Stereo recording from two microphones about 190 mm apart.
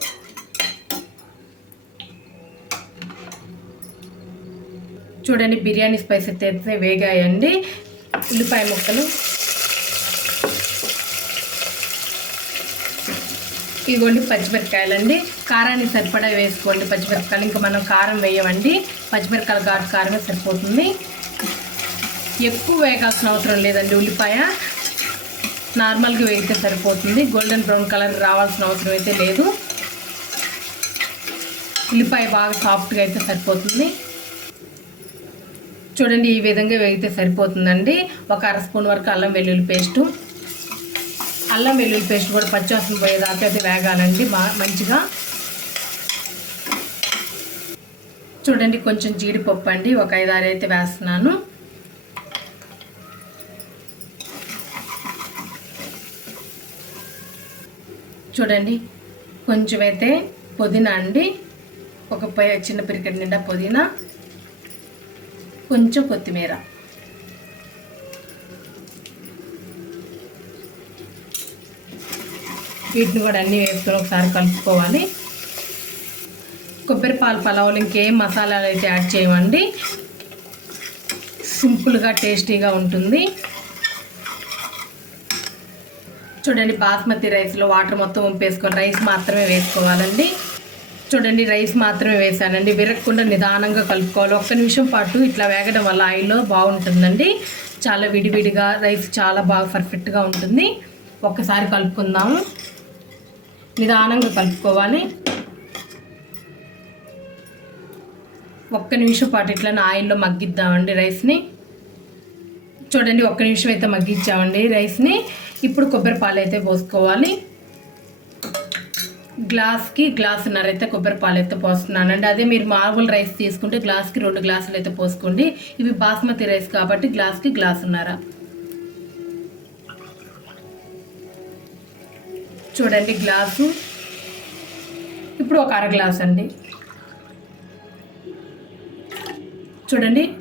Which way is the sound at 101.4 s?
30° right (ahead or behind).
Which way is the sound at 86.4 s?
55° right (ahead or behind).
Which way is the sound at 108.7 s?
55° right (ahead or behind).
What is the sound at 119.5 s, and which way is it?
A woman's voice, 55° right (ahead or behind).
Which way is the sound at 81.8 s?
55° right (ahead or behind).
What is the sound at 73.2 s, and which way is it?
A woman's voice, 40° right (ahead or behind).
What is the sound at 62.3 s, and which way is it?
Speech, 55° right (ahead or behind).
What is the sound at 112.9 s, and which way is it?
A woman's voice, 55° right (ahead or behind).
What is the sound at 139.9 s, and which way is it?
A woman's voice, 55° right (ahead or behind).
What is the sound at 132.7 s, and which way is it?
A woman's voice, 50° right (ahead or behind).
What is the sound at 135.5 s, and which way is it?
A woman's voice, 45° right (ahead or behind).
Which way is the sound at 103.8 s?
30° right (ahead or behind).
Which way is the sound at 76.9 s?
55° right (ahead or behind).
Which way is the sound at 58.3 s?
60° right (ahead or behind).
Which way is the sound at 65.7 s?
60° right (ahead or behind).